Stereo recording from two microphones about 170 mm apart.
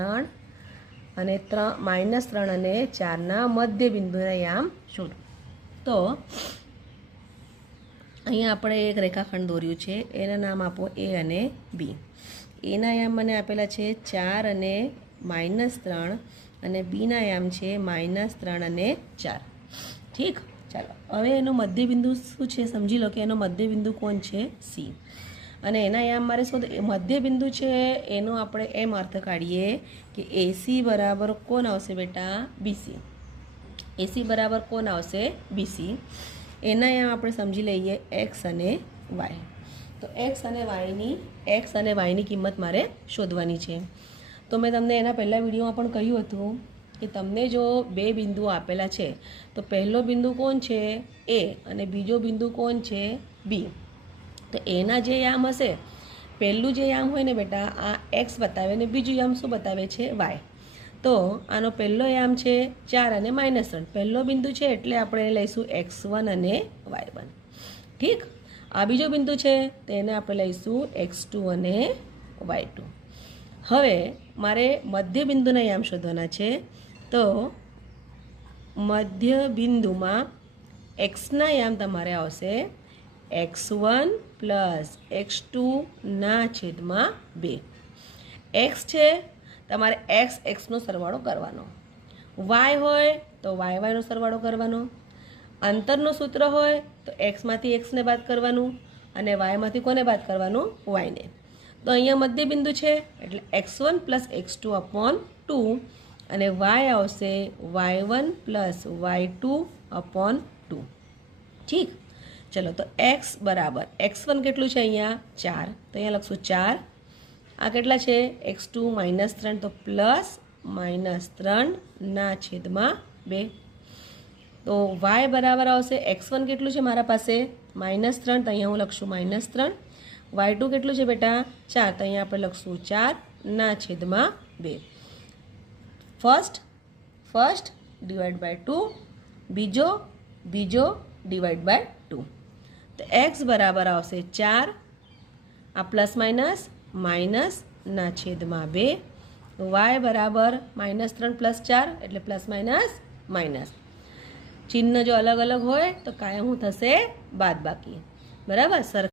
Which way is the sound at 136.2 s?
30° right (ahead or behind).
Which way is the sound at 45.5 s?
30° right (ahead or behind).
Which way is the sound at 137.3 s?
25° right (ahead or behind).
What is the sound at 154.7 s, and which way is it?
A woman's voice, 30° right (ahead or behind).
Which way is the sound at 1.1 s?
15° right (ahead or behind).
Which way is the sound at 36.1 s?
45° right (ahead or behind).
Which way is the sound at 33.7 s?
30° right (ahead or behind).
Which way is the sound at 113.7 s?
35° right (ahead or behind).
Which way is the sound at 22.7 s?
35° right (ahead or behind).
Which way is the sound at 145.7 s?
35° right (ahead or behind).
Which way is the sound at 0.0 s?
20° right (ahead or behind).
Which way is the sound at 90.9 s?
25° right (ahead or behind).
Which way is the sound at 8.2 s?
30° right (ahead or behind).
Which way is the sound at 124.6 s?
30° right (ahead or behind).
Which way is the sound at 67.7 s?
35° right (ahead or behind).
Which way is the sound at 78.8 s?
40° right (ahead or behind).